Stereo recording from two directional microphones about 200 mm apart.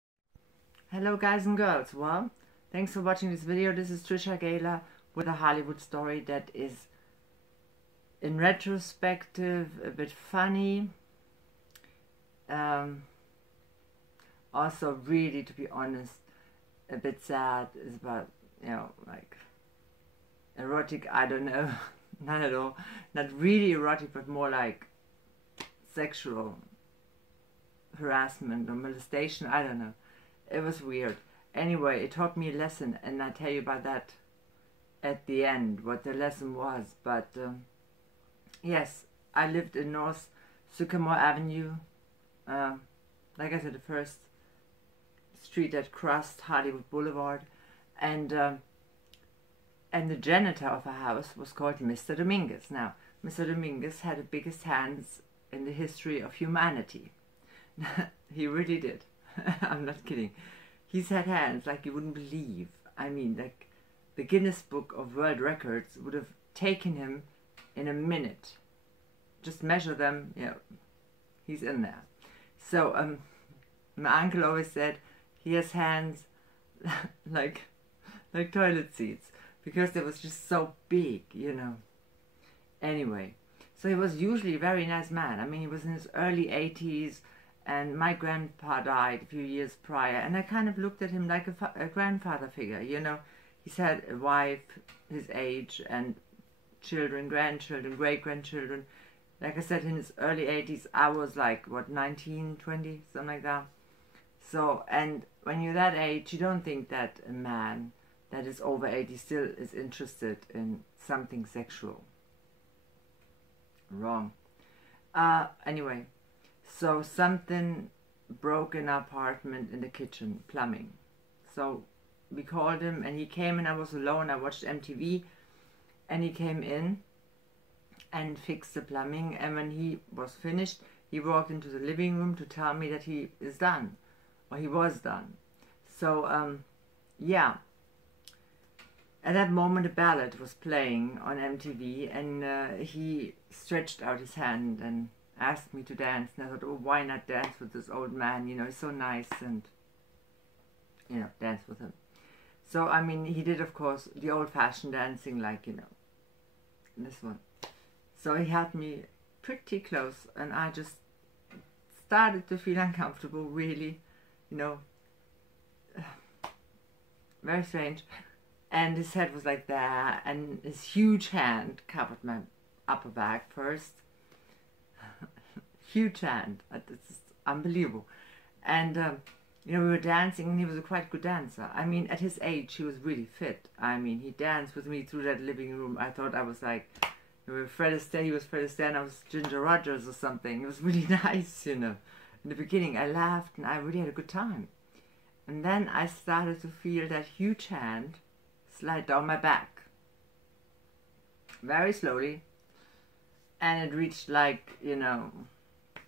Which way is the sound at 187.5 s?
Centre (ahead or behind).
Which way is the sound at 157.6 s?
20° right (ahead or behind).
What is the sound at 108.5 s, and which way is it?
Speech, centre (ahead or behind).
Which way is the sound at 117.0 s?
Centre (ahead or behind).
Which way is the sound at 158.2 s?
5° left (ahead or behind).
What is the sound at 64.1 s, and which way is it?
Speech, 5° left (ahead or behind).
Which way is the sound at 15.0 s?
Centre (ahead or behind).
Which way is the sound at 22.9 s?
5° left (ahead or behind).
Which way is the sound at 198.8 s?
5° left (ahead or behind).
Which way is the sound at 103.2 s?
Centre (ahead or behind).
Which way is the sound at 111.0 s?
Centre (ahead or behind).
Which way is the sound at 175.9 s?
Centre (ahead or behind).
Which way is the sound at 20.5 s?
Centre (ahead or behind).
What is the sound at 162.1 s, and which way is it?
Speech, 5° left (ahead or behind).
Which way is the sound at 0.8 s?
5° left (ahead or behind).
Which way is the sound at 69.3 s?
5° left (ahead or behind).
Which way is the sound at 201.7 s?
Centre (ahead or behind).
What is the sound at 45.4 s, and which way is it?
Speech, centre (ahead or behind).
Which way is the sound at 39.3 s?
5° left (ahead or behind).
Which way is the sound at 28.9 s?
5° left (ahead or behind).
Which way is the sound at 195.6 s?
Centre (ahead or behind).